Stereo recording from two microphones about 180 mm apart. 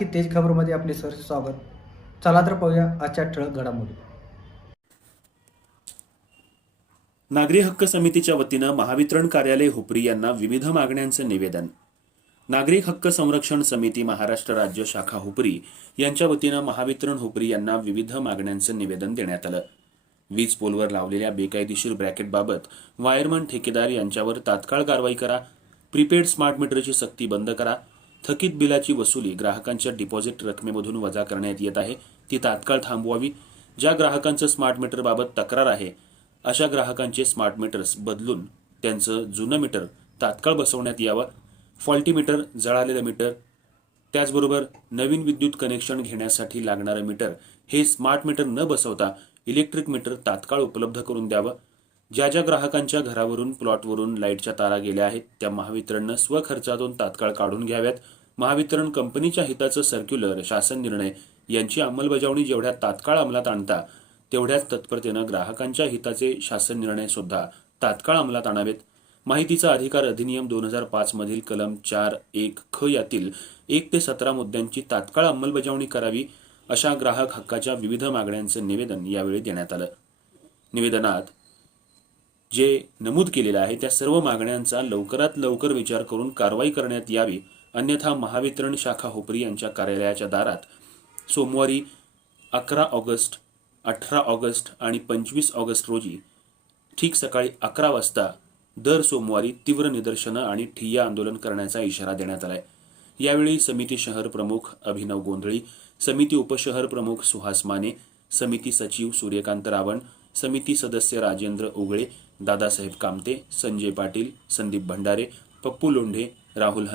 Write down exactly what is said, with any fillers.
तेज खबरमध्ये आपले सहर्ष स्वागत. चला तर पाहूया आजच्या ठळक घडामोडी. नागरी हक्क समितीच्या वतीनं महावितरण कार्यालय हुपरी यांना विविध मागण्यांचं निवेदन. नागरिक हक्क संरक्षण समिती महाराष्ट्र राज्य शाखा हुपरी यांच्या वतीनं महावितरण हुपरी यांना विविध मागण्यांचं निवेदन देण्यात आलं. वीज पोलवर लावलेल्या बेकायदेशीर ब्रॅकेटबाबत वायरमन ठेकेदार यांच्यावर तात्काळ कारवाई करा. प्रीपेड स्मार्ट मीटरची सक्ती बंद करा. थकीत बिलाची वसुली ग्राहकांच्या डिपॉझिट रकमेमधून वजा करण्यात येत आहे, ती तात्काळ थांबवावी. ज्या ग्राहकांचं स्मार्ट मीटरबाबत तक्रार आहे अशा ग्राहकांचे स्मार्ट मीटर्स बदलून त्यांचं जुनं मीटर तात्काळ बसवण्यात यावं. फॉल्टी मीटर, जळालेलं मीटर, त्याचबरोबर नवीन विद्युत कनेक्शन घेण्यासाठी लागणारं मीटर हे स्मार्ट मीटर न बसवता इलेक्ट्रिक मीटर तात्काळ उपलब्ध करून द्यावं. ज्या ज्या ग्राहकांच्या घरावरून प्लॉटवरून लाईटच्या तारा गेल्या आहेत त्या महावितरणनं स्वखर्चातून तात्काळ काढून घ्याव्यात. महावितरण कंपनीच्या हिताचं सर्क्युलर, शासन निर्णय यांची अंमलबजावणी जेवढ्या तात्काळ अंमलात आणता तेवढ्याच तत्परतेनं ग्राहकांच्या हिताचे शासन निर्णय सुद्धा तात्काळ अंमलात आणावेत. माहितीचा अधिकार अधिनियम दोन हजार पाच मधील कलम चार एक ख यातील एक ते सतरा मुद्द्यांची तात्काळ अंमलबजावणी करावी. अशा ग्राहक हक्काच्या विविध मागण्यांचं निवेदन यावेळी देण्यात आलं. निवेदनात जे नमूद केलेलं आहे त्या सर्व मागण्यांचा लवकरात लवकर विचार करून कारवाई करण्यात यावी, अन्यथा महावितरण शाखा हुपरी यांच्या कार्यालयाच्या दारात सोमवारी अकरा ऑगस्ट, अठरा ऑगस्ट आणि पंचवीस ऑगस्ट रोजी ठीक सकाळी अकरा वाजता दर सोमवारी तीव्र निदर्शनं आणि ठिय्या आंदोलन करण्याचा इशारा देण्यात आलाय. यावेळी समिती शहर प्रमुख अभिनव गोंधळी, समिती उपशहर प्रमुख सुहास माने, समिती सचिव सूर्यकांत रावण, समिती सदस्य राजेंद्र उगळे, दादासाहेब कामते, संजय पाटील, संदीप भंडारे, पप्पू लोंढे, राहुल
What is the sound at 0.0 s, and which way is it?
Speech, centre (ahead or behind).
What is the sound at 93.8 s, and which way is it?
A man's voice, 30° right (ahead or behind).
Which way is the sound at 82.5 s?
30° right (ahead or behind).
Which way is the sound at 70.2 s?
25° right (ahead or behind).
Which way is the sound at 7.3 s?
45° right (ahead or behind).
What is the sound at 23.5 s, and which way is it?
Speech, 30° right (ahead or behind).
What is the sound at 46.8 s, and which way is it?
A man's voice, 25° right (ahead or behind).